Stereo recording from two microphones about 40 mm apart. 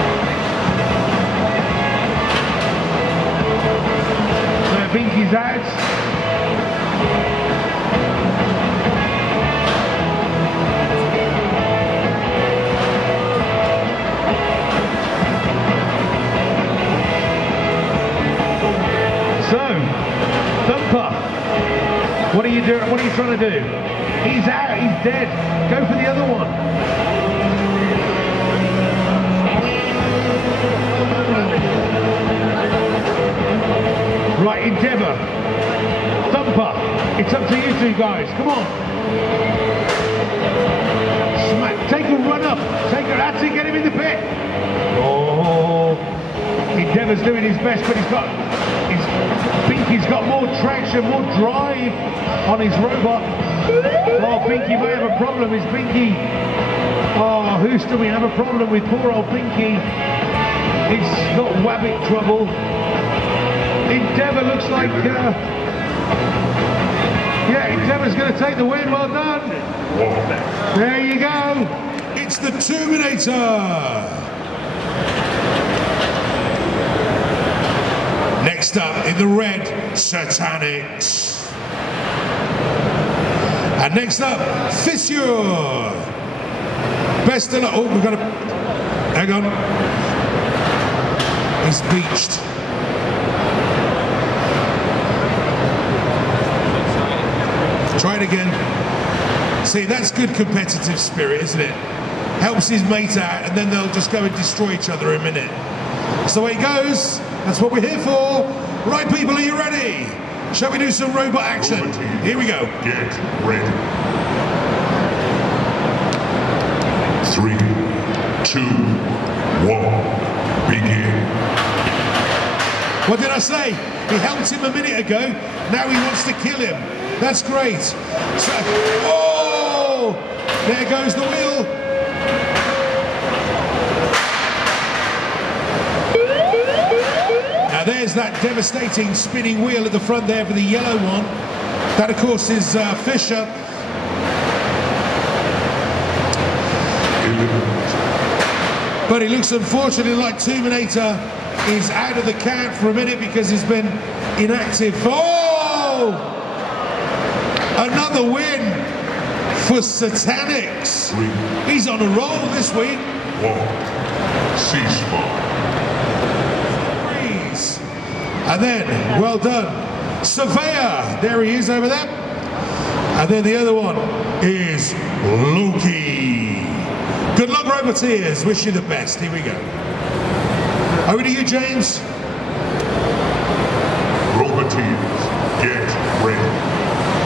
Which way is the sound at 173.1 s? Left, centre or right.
Right.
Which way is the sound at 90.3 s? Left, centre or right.
Centre.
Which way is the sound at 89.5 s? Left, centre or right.
Centre.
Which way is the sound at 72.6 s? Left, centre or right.
Right.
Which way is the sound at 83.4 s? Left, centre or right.
Right.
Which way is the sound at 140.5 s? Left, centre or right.
Right.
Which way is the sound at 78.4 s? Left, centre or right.
Right.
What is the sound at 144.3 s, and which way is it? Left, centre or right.
Vehicle, centre.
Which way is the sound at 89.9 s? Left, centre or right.
Centre.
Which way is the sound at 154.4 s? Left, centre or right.
Right.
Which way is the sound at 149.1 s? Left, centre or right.
Right.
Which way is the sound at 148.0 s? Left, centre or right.
Centre.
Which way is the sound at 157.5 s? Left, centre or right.
Right.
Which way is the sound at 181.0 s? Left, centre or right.
Right.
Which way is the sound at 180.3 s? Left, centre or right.
Centre.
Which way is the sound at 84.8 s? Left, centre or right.
Right.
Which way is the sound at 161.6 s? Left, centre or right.
Right.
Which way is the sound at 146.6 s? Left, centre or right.
Right.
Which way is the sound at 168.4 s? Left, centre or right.
Right.